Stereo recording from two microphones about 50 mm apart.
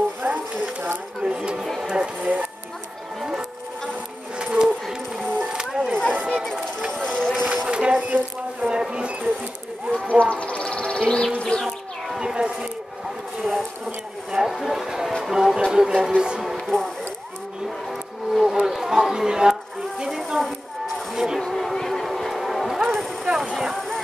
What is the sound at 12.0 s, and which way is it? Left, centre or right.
Speech, centre.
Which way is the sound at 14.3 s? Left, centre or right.
Centre.